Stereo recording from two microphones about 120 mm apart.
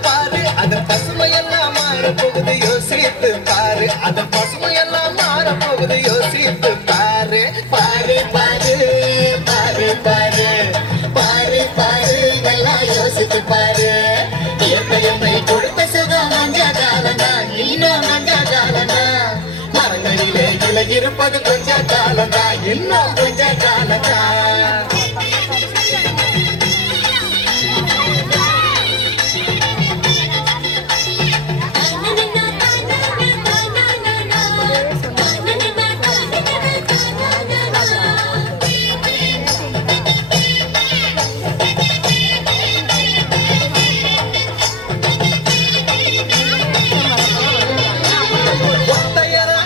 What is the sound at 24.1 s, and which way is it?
Music, 50° left (ahead or behind).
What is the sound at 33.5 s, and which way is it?
Music, 45° left (ahead or behind).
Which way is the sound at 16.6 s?
40° left (ahead or behind).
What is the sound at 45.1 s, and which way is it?
Music, 40° left (ahead or behind).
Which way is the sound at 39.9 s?
45° left (ahead or behind).